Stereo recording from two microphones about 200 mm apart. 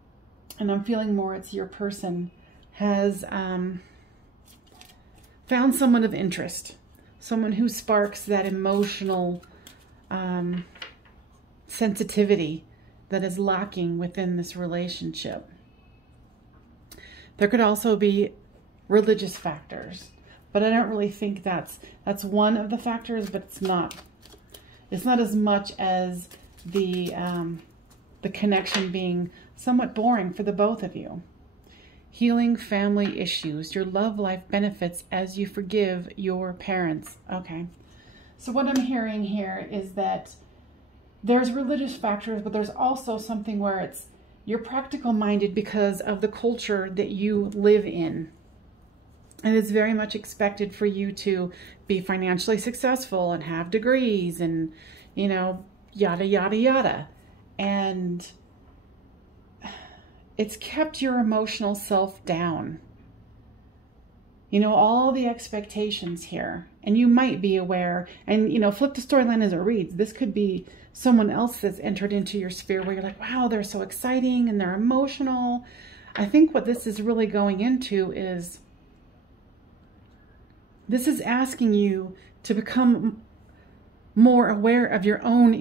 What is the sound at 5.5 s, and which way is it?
A woman's voice, 55° right (ahead or behind).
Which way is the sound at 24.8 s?
45° right (ahead or behind).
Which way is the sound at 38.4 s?
35° right (ahead or behind).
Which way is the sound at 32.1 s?
50° right (ahead or behind).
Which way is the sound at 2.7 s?
50° right (ahead or behind).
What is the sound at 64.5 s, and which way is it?
Speech, 50° right (ahead or behind).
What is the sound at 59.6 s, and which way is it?
A woman's voice, 50° right (ahead or behind).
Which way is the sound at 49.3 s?
55° right (ahead or behind).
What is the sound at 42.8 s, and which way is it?
A woman's voice, 35° right (ahead or behind).